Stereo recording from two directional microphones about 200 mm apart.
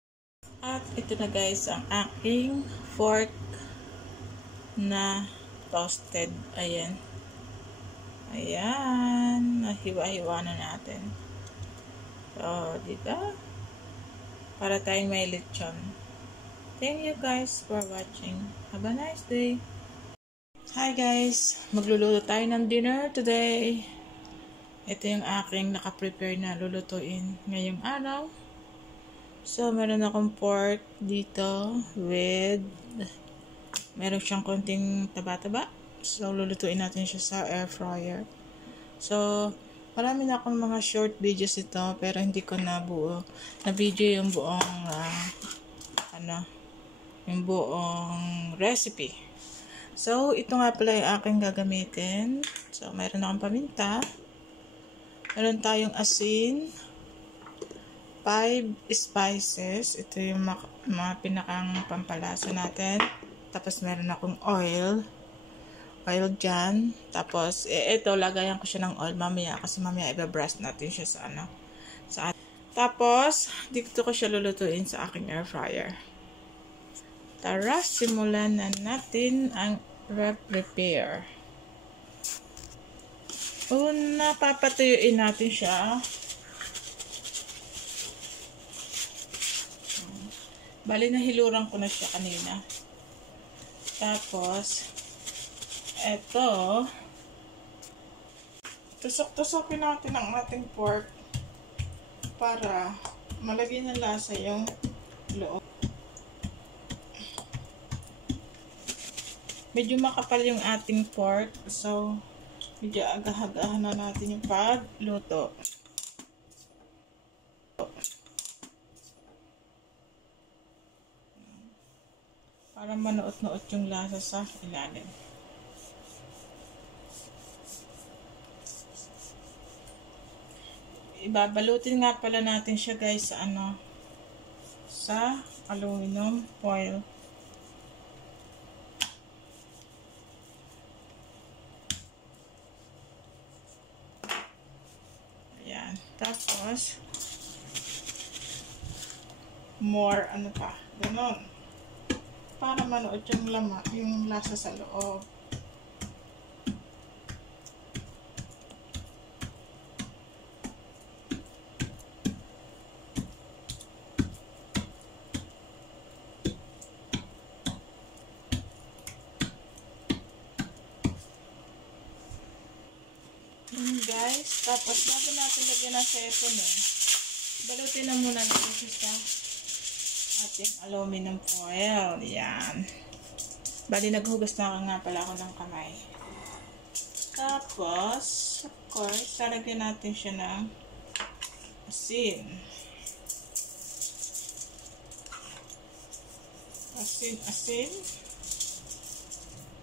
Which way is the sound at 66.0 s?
10° left (ahead or behind).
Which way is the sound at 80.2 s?
20° right (ahead or behind).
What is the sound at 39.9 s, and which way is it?
Speech, 20° left (ahead or behind).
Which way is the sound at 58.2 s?
15° left (ahead or behind).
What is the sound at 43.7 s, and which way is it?
Speech, centre (ahead or behind).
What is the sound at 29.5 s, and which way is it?
Speech, 10° left (ahead or behind).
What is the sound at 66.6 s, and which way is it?
A woman's voice, 10° left (ahead or behind).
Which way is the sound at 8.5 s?
Centre (ahead or behind).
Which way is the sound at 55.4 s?
10° left (ahead or behind).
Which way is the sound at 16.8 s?
10° left (ahead or behind).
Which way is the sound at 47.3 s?
5° left (ahead or behind).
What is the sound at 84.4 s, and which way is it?
Speech, 50° right (ahead or behind).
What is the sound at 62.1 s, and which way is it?
Speech, 10° left (ahead or behind).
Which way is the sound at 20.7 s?
15° left (ahead or behind).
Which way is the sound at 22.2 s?
10° left (ahead or behind).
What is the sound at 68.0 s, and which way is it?
A woman's voice, 5° right (ahead or behind).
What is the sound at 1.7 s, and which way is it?
A man's voice, 5° left (ahead or behind).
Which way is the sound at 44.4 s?
5° left (ahead or behind).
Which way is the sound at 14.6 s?
5° left (ahead or behind).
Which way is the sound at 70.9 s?
35° left (ahead or behind).